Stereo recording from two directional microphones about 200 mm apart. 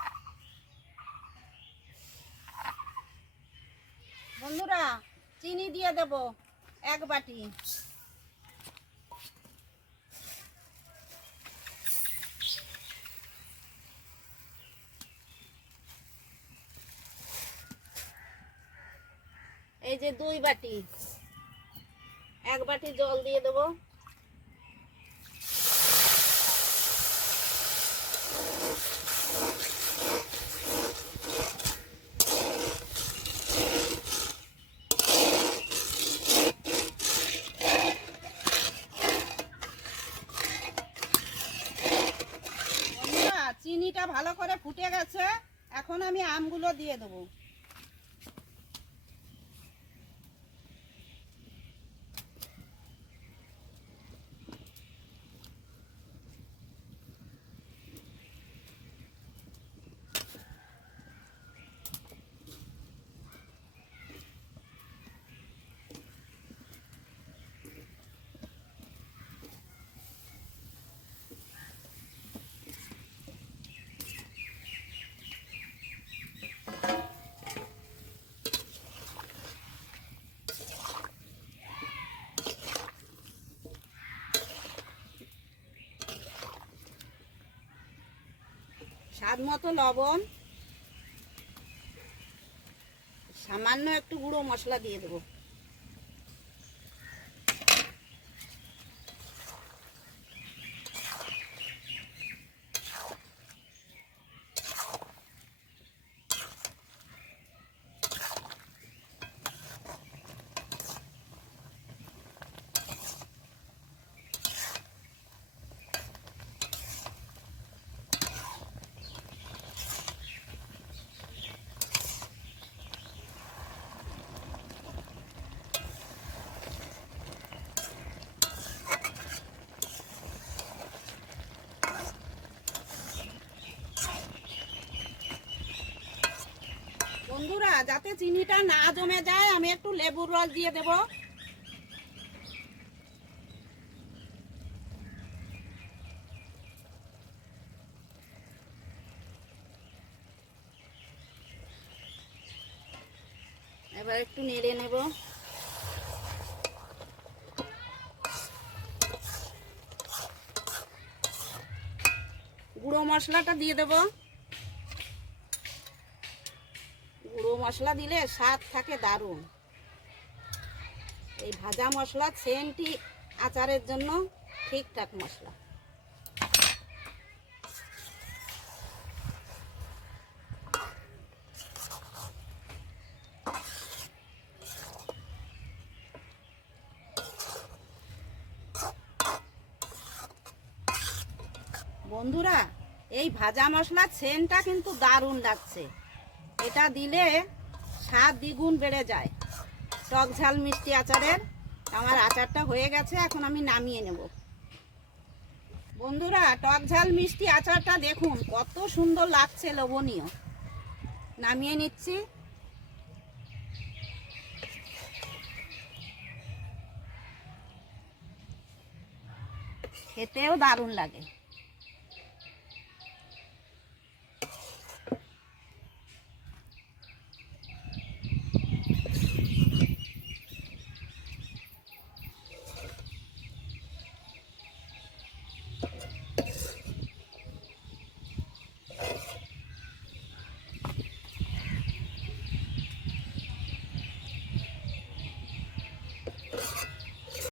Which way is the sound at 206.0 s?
35° right (ahead or behind).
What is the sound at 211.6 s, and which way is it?
A woman's voice, 25° right (ahead or behind).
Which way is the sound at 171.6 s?
25° right (ahead or behind).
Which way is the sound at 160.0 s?
15° right (ahead or behind).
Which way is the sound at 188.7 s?
10° right (ahead or behind).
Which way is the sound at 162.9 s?
50° right (ahead or behind).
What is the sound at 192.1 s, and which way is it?
Speech, 35° right (ahead or behind).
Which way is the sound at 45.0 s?
5° right (ahead or behind).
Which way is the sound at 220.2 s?
10° right (ahead or behind).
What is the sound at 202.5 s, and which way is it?
Speech, 35° right (ahead or behind).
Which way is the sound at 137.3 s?
40° right (ahead or behind).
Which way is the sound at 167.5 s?
30° right (ahead or behind).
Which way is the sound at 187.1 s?
15° right (ahead or behind).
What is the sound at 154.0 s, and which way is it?
Speech, 45° right (ahead or behind).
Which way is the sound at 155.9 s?
10° right (ahead or behind).